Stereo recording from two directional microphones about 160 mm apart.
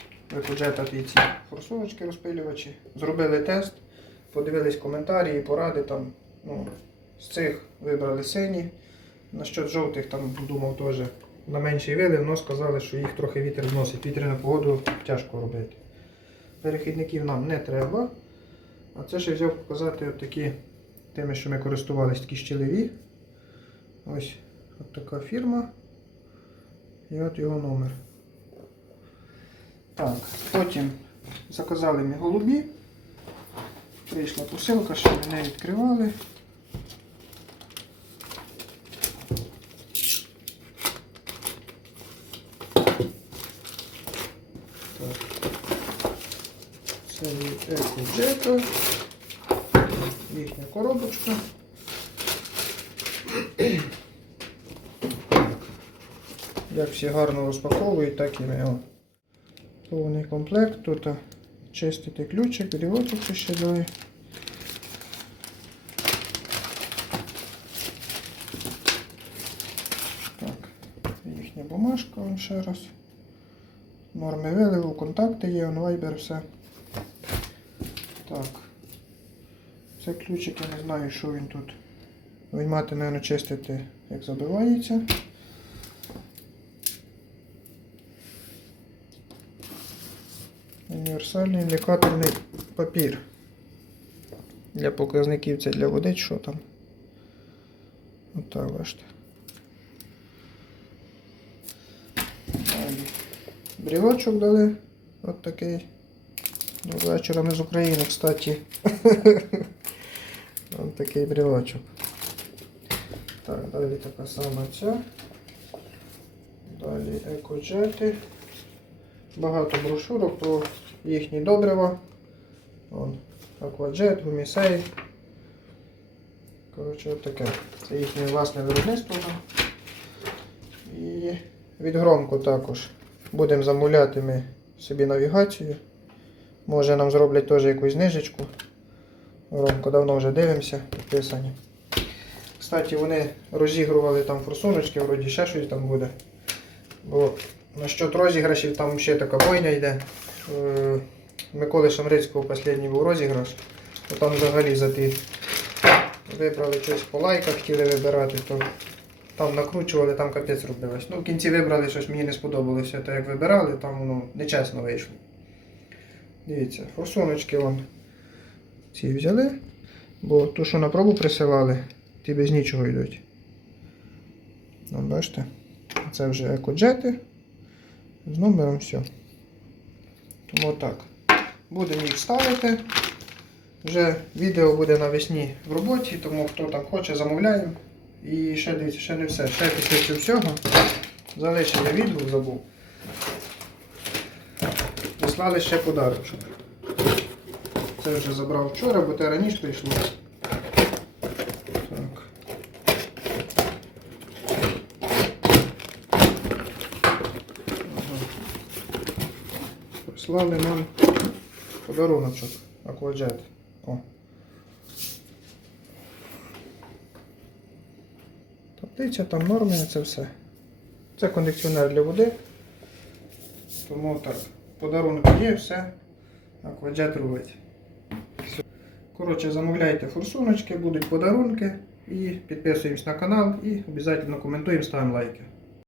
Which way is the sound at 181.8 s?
15° right (ahead or behind).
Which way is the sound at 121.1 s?
Centre (ahead or behind).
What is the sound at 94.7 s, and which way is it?
Speech, 5° right (ahead or behind).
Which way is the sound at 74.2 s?
Centre (ahead or behind).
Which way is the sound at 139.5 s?
Centre (ahead or behind).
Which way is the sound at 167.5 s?
10° left (ahead or behind).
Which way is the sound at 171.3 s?
10° right (ahead or behind).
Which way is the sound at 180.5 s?
20° right (ahead or behind).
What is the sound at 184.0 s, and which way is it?
Speech, centre (ahead or behind).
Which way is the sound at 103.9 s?
10° right (ahead or behind).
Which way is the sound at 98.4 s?
5° right (ahead or behind).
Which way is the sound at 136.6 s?
Centre (ahead or behind).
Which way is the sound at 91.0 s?
10° right (ahead or behind).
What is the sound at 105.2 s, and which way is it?
Speech, centre (ahead or behind).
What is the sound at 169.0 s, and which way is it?
Speech, 15° right (ahead or behind).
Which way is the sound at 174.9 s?
10° right (ahead or behind).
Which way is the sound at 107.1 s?
Centre (ahead or behind).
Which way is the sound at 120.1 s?
10° right (ahead or behind).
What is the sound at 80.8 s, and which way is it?
Speech, 5° right (ahead or behind).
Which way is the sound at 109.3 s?
15° right (ahead or behind).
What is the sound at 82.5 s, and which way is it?
Speech, 20° right (ahead or behind).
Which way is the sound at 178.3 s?
10° right (ahead or behind).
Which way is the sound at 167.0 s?
15° right (ahead or behind).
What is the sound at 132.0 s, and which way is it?
Speech, 5° right (ahead or behind).